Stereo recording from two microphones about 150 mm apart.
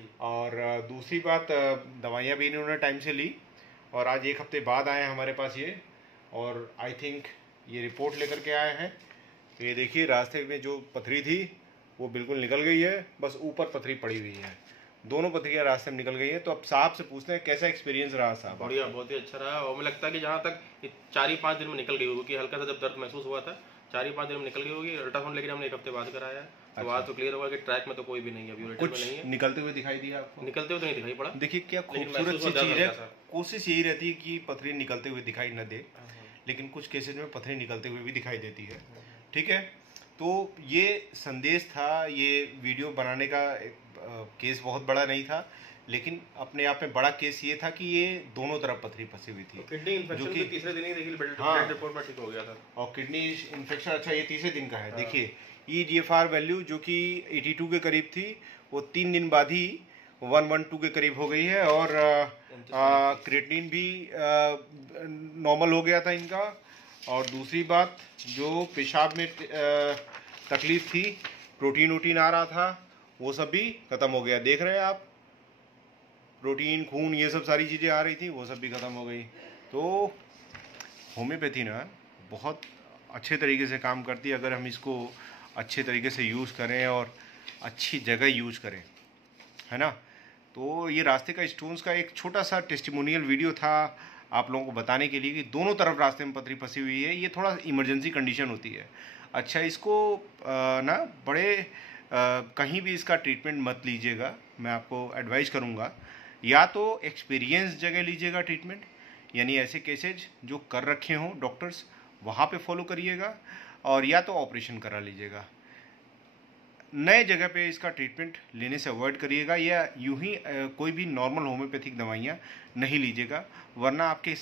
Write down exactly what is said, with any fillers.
और दूसरी बात, दवाइयाँ भी इन्होंने टाइम से ली और आज एक हफ्ते बाद आए हमारे पास ये, और आई थिंक ये रिपोर्ट लेकर के आए हैं। तो ये देखिए, रास्ते में जो पथरी थी वो बिल्कुल निकल गई है, बस ऊपर पथरी पड़ी हुई है। दोनों पथरियाँ रास्ते में निकल गई है। तो अब साहब से पूछते हैं कैसा एक्सपीरियंस रहा साहब? बढ़िया, बहुत ही अच्छा रहा। और मुझे लगता है कि जहाँ तक चार ही पाँच दिन में निकल गई होगी, क्योंकि हल्का सा जब दर्द महसूस हुआ था चार ही पाँच दिन में निकल गई होगी। अल्ट्रासाउंड लेकर हमने एक हफ्ते बाद कराया, तो आज तो क्लियर होगा कि ट्रैक में तो कोई भी नहीं है, अभी कुछ नहीं है। निकलते हुए दिखाई दिया आपको? निकलते हुए तो नहीं दिखाई पड़ा। देखिए क्या खूबसूरत सी चीज है, कोशिश यही रहती है कि पथरी निकलते हुए दिखाई न दे, लेकिन कुछ केसेज में पथरी निकलते हुए भी दिखाई देती है। ठीक है, तो ये संदेश था, ये वीडियो बनाने का केस बहुत बड़ा नहीं था, लेकिन अपने आप में बड़ा केस ये था कि ये दोनों तरफ पथरी फंसी हुई थी, किडनी इन्फेक्शन जो कि तीसरे दिन ही देखिए ब्लड रिपोर्ट में ठीक हो गया था। और किडनी इन्फेक्शन, अच्छा ये तीसरे दिन का है। देखिए ई जी एफ आर वैल्यू जो कि बयासी के करीब थी, वो तीन दिन बाद ही एक सौ बारह के करीब हो गई है। और क्रिएटिनिन भी नॉर्मल हो गया था इनका। और दूसरी बात, जो पेशाब में तकलीफ थी, प्रोटीन वोटीन आ रहा था, वो सब भी खत्म हो गया। देख रहे हैं आप, प्रोटीन, खून, ये सब सारी चीज़ें आ रही थी, वो सब भी ख़त्म हो गई। तो होम्योपैथी ना बहुत अच्छे तरीके से काम करती है, अगर हम इसको अच्छे तरीके से यूज़ करें और अच्छी जगह यूज़ करें, है ना। तो ये रास्ते का स्टोन्स का एक छोटा सा टेस्टिमोनियल वीडियो था आप लोगों को बताने के लिए कि दोनों तरफ रास्ते में पथरी फंसी हुई है। ये थोड़ा इमरजेंसी कंडीशन होती है। अच्छा, इसको ना बड़े आ, कहीं भी इसका ट्रीटमेंट मत लीजिएगा, मैं आपको एडवाइस करूँगा। या तो एक्सपीरियंस जगह लीजिएगा ट्रीटमेंट, यानी ऐसे केसेज जो कर रखे हों डॉक्टर्स, वहाँ पे फॉलो करिएगा, और या तो ऑपरेशन करा लीजिएगा। नए जगह पे इसका ट्रीटमेंट लेने से अवॉइड करिएगा, या यूं ही कोई भी नॉर्मल होम्योपैथिक दवाइयाँ नहीं लीजिएगा, वरना आपके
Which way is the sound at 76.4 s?
25° right (ahead or behind).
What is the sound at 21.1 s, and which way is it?
A man's voice, 10° left (ahead or behind).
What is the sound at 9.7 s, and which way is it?
A man's voice, 20° right (ahead or behind).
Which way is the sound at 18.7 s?
10° left (ahead or behind).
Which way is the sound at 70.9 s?
5° right (ahead or behind).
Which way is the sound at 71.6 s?
20° right (ahead or behind).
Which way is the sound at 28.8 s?
65° right (ahead or behind).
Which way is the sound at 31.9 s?
15° right (ahead or behind).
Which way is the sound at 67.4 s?
Centre (ahead or behind).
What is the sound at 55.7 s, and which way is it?
Speech, 20° right (ahead or behind).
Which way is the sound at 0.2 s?
5° right (ahead or behind).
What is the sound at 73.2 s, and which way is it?
A man's voice, 25° right (ahead or behind).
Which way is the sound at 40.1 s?
15° right (ahead or behind).